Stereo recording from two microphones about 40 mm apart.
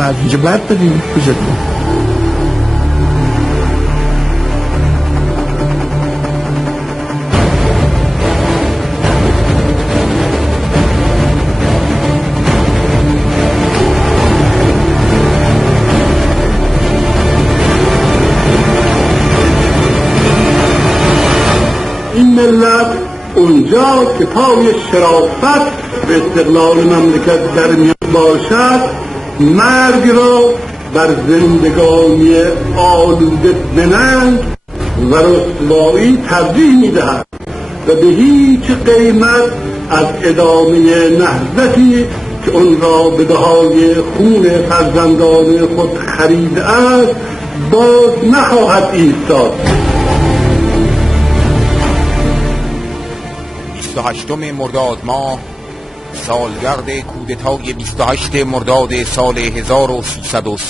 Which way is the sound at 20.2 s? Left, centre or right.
Centre.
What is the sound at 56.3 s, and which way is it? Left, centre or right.
Speech, centre.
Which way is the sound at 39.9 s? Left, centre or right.
Centre.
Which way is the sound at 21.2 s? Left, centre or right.
Centre.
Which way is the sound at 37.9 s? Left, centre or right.
Centre.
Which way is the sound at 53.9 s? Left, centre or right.
Centre.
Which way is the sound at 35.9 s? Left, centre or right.
Centre.